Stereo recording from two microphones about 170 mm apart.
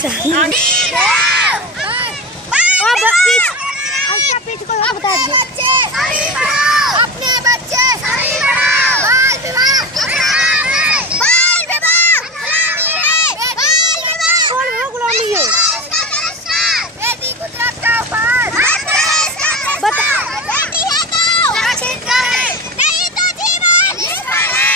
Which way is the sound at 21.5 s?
5° left (ahead or behind).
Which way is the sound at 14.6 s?
10° right (ahead or behind).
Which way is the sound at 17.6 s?
10° right (ahead or behind).